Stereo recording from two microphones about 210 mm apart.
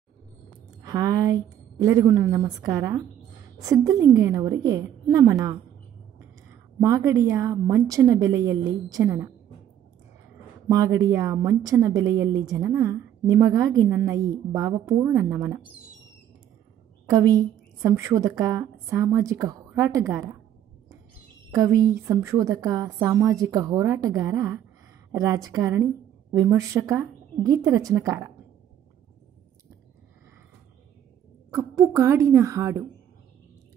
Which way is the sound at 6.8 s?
15° right (ahead or behind).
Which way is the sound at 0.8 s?
15° right (ahead or behind).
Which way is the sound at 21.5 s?
15° right (ahead or behind).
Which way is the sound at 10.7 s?
15° right (ahead or behind).